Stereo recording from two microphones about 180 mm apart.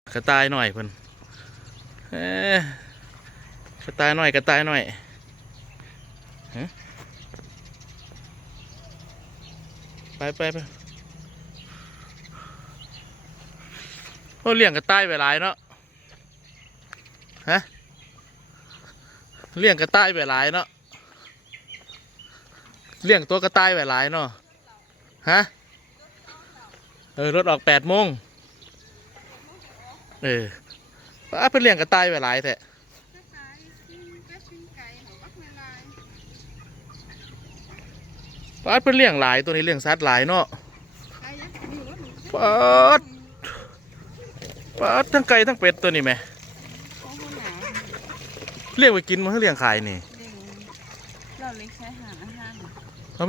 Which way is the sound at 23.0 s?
20° left (ahead or behind).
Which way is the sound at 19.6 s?
25° left (ahead or behind).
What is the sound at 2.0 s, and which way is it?
Speech, 5° left (ahead or behind).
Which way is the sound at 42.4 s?
25° left (ahead or behind).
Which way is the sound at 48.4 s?
25° left (ahead or behind).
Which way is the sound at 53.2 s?
20° left (ahead or behind).